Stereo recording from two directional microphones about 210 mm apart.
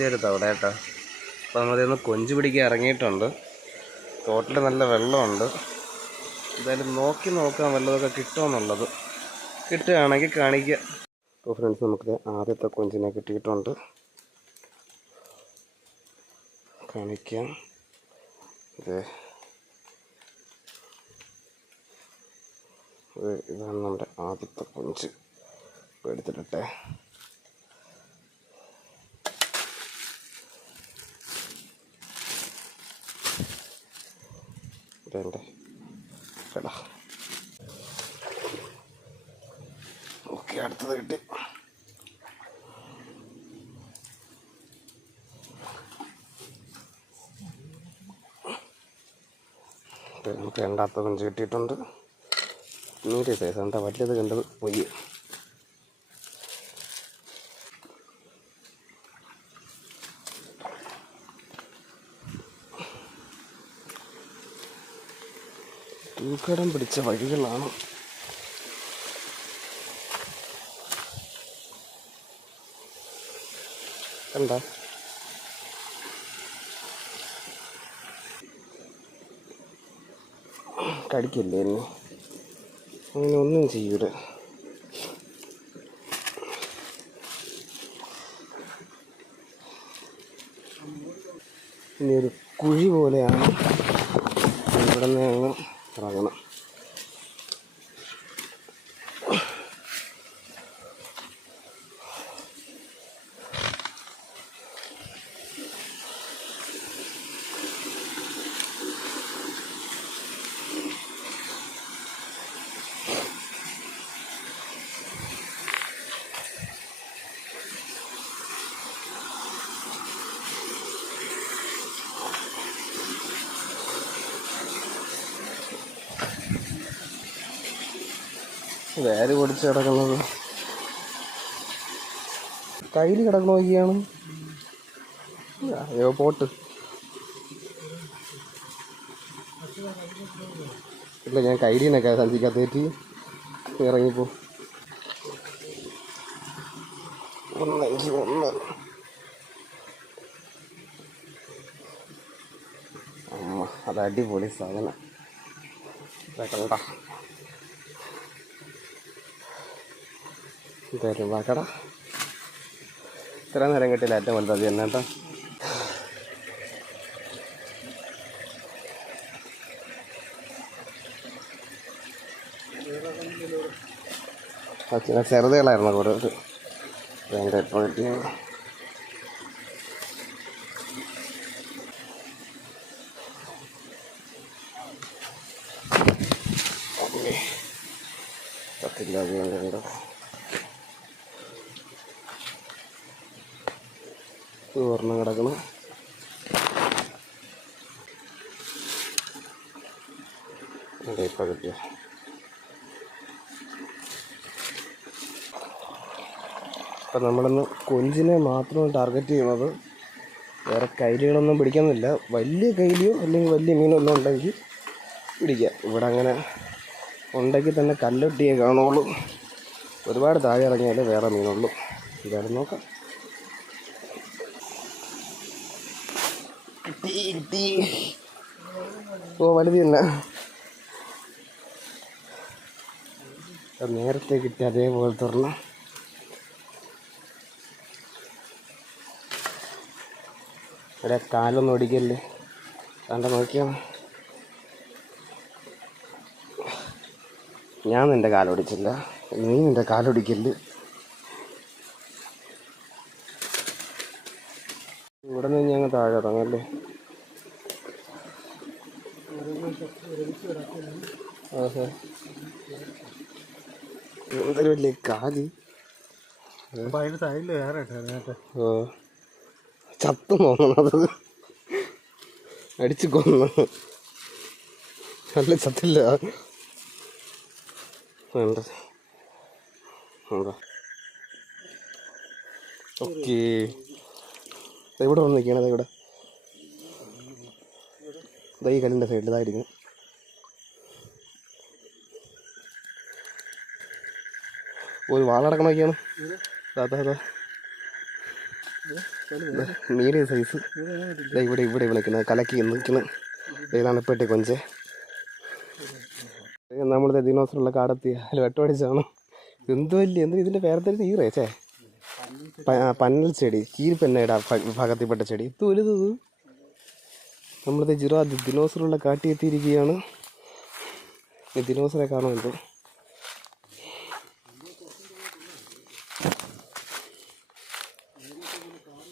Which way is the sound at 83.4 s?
5° left (ahead or behind).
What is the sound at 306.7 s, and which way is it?
Speech, 5° right (ahead or behind).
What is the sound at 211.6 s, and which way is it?
Speech, 5° right (ahead or behind).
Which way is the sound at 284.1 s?
Centre (ahead or behind).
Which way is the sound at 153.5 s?
15° right (ahead or behind).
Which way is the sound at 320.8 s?
10° right (ahead or behind).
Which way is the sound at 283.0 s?
5° right (ahead or behind).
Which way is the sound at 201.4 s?
Centre (ahead or behind).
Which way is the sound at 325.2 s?
5° left (ahead or behind).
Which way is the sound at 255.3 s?
Centre (ahead or behind).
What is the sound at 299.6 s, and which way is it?
Speech, 5° left (ahead or behind).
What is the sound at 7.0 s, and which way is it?
Speech, centre (ahead or behind).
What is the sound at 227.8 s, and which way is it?
Speech, 20° left (ahead or behind).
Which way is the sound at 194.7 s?
5° left (ahead or behind).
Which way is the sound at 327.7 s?
Centre (ahead or behind).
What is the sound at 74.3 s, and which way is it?
Speech, 10° right (ahead or behind).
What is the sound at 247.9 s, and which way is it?
Speech, 5° left (ahead or behind).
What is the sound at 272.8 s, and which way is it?
A man's voice, centre (ahead or behind).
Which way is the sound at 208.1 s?
5° left (ahead or behind).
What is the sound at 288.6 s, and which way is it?
Speech, 25° right (ahead or behind).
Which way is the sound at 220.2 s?
5° left (ahead or behind).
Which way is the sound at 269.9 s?
Centre (ahead or behind).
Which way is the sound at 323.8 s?
5° right (ahead or behind).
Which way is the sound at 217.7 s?
10° left (ahead or behind).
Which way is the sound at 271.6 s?
5° left (ahead or behind).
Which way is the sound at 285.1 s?
25° right (ahead or behind).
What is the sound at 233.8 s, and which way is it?
Speech, centre (ahead or behind).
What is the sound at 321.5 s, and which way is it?
Speech, centre (ahead or behind).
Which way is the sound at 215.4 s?
Centre (ahead or behind).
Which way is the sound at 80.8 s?
Centre (ahead or behind).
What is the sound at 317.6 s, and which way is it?
Speech, 5° left (ahead or behind).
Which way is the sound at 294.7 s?
10° right (ahead or behind).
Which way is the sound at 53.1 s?
Centre (ahead or behind).